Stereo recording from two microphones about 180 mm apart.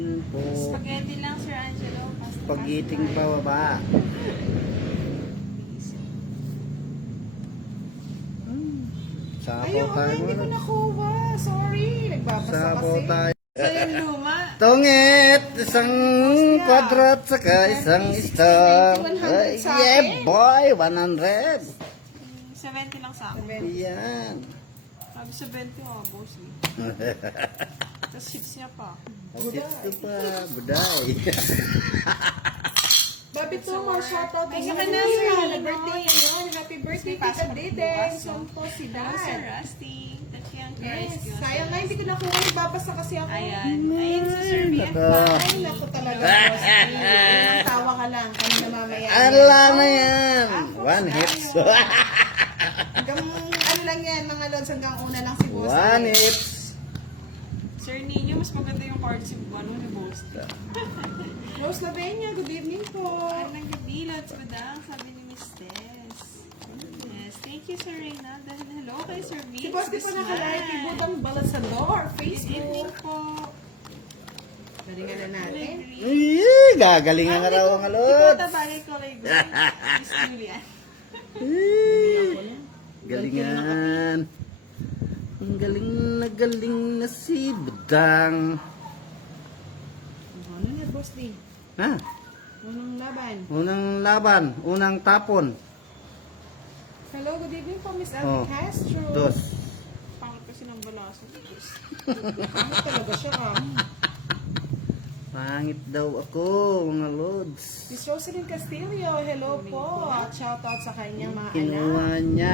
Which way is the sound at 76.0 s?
45° left (ahead or behind).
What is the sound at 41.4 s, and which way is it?
A woman's voice, 50° right (ahead or behind).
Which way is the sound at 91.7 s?
55° left (ahead or behind).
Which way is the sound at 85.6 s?
60° left (ahead or behind).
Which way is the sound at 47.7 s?
55° right (ahead or behind).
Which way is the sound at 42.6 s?
50° right (ahead or behind).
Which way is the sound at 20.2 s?
50° left (ahead or behind).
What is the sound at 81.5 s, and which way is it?
Mantra, 55° left (ahead or behind).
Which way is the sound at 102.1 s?
55° left (ahead or behind).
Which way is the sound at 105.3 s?
60° left (ahead or behind).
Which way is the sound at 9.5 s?
55° left (ahead or behind).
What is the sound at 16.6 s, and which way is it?
Speech, 50° left (ahead or behind).